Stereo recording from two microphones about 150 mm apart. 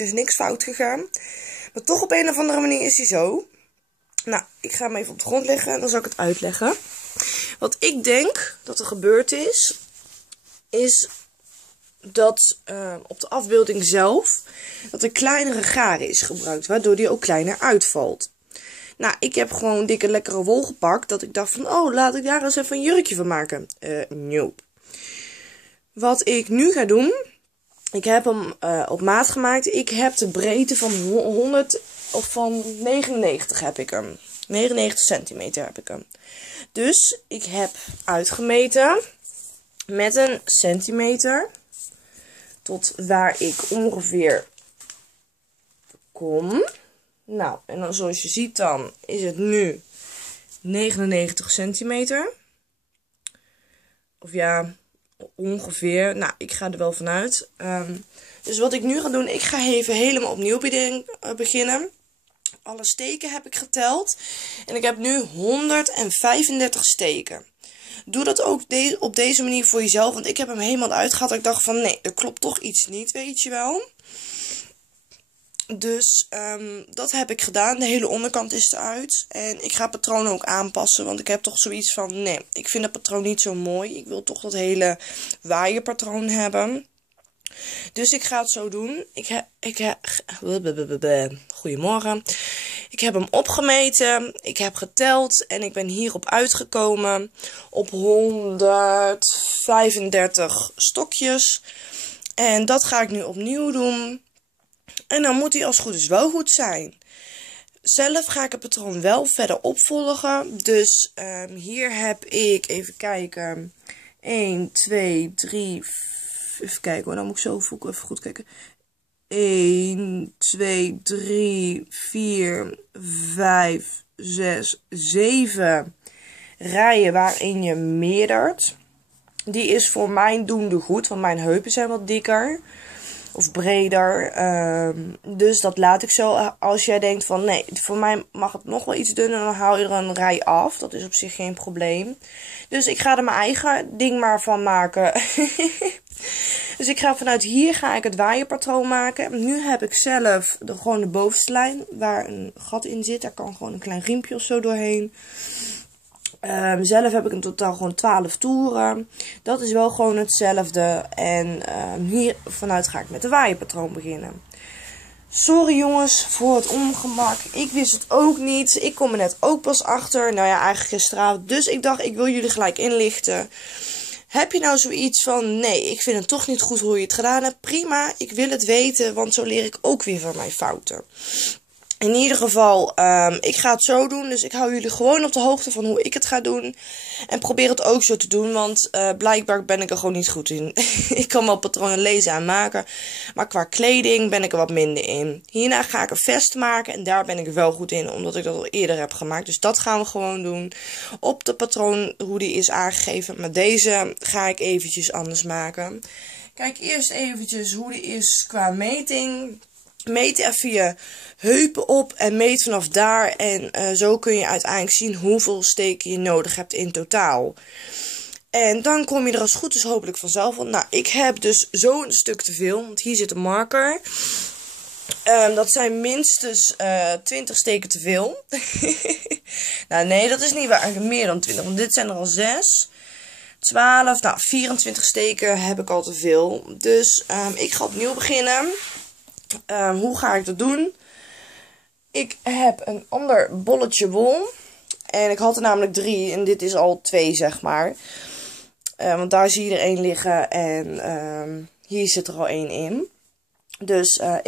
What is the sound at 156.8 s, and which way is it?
A woman's voice, 10° left (ahead or behind).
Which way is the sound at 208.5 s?
25° right (ahead or behind).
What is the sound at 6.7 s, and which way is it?
Speech, 15° left (ahead or behind).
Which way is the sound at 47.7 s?
5° right (ahead or behind).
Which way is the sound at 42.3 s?
5° left (ahead or behind).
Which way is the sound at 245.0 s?
Centre (ahead or behind).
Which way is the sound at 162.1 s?
Centre (ahead or behind).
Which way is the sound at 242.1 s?
5° left (ahead or behind).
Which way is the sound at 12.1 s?
5° left (ahead or behind).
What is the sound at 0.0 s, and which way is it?
Speech, 15° left (ahead or behind).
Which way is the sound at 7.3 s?
5° left (ahead or behind).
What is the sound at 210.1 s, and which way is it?
Speech, 5° right (ahead or behind).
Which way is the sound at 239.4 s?
5° right (ahead or behind).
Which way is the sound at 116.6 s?
Centre (ahead or behind).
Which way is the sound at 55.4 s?
5° left (ahead or behind).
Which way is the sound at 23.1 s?
Centre (ahead or behind).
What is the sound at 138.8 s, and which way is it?
A woman's voice, 15° left (ahead or behind).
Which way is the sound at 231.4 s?
Centre (ahead or behind).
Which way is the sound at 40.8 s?
20° left (ahead or behind).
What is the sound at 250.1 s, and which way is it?
Speech, 15° right (ahead or behind).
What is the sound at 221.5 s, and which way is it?
Speech, 15° left (ahead or behind).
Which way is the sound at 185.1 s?
5° left (ahead or behind).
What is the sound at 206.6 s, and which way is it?
A woman's voice, 25° right (ahead or behind).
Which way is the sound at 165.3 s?
15° left (ahead or behind).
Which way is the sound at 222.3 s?
Centre (ahead or behind).